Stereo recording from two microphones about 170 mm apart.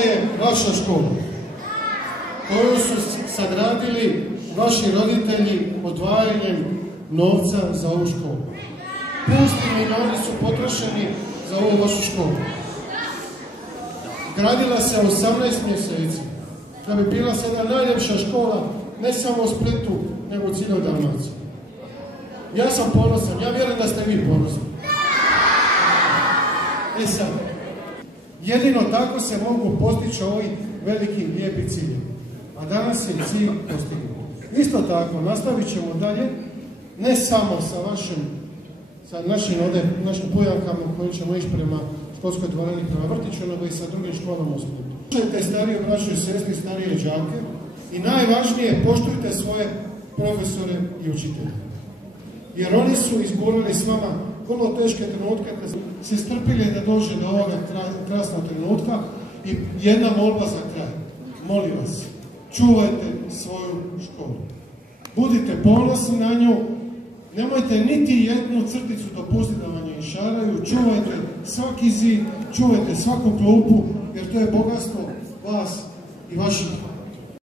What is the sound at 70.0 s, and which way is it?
A man's voice, 40° left (ahead or behind).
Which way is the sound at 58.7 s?
40° left (ahead or behind).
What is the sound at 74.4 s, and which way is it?
A man's voice, 50° left (ahead or behind).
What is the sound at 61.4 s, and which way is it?
A man's voice, 40° left (ahead or behind).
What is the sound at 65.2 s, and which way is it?
A man's voice, 40° left (ahead or behind).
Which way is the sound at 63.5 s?
40° left (ahead or behind).